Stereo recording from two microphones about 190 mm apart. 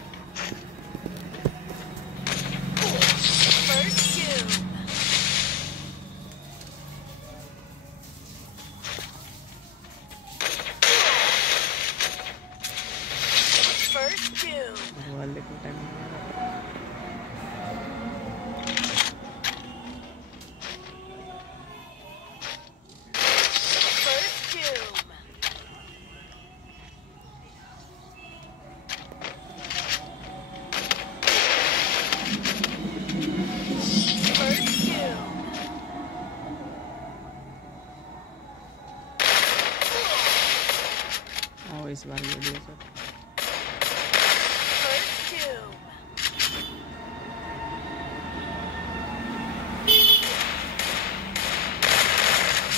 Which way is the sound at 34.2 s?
55° left (ahead or behind).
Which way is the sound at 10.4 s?
50° left (ahead or behind).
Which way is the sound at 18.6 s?
50° left (ahead or behind).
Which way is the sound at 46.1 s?
55° left (ahead or behind).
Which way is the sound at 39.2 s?
55° left (ahead or behind).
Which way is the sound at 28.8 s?
50° left (ahead or behind).